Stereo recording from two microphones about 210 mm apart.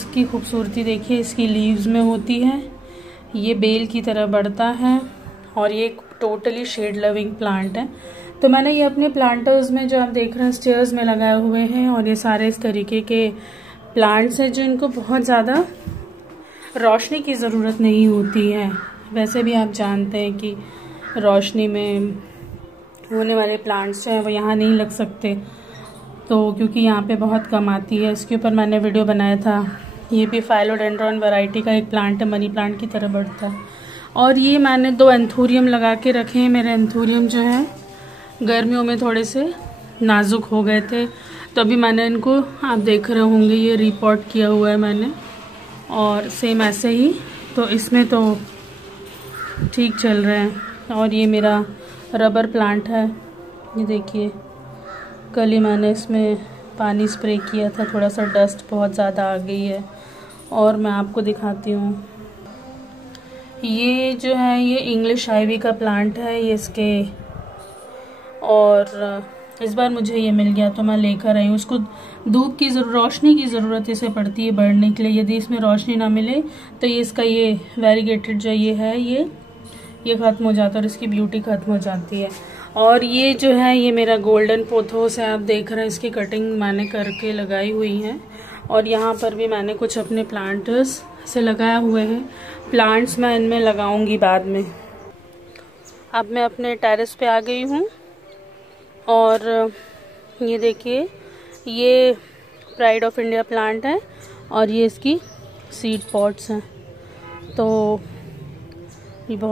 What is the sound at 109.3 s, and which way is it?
A woman's voice, centre (ahead or behind).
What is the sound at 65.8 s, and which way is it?
A woman's voice, centre (ahead or behind).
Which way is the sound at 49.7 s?
10° right (ahead or behind).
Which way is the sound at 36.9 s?
20° right (ahead or behind).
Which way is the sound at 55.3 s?
Centre (ahead or behind).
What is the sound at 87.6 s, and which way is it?
A woman's voice, 5° right (ahead or behind).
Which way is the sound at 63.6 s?
Centre (ahead or behind).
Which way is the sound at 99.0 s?
Centre (ahead or behind).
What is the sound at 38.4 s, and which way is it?
A woman's voice, centre (ahead or behind).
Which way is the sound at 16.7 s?
5° right (ahead or behind).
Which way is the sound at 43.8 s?
5° right (ahead or behind).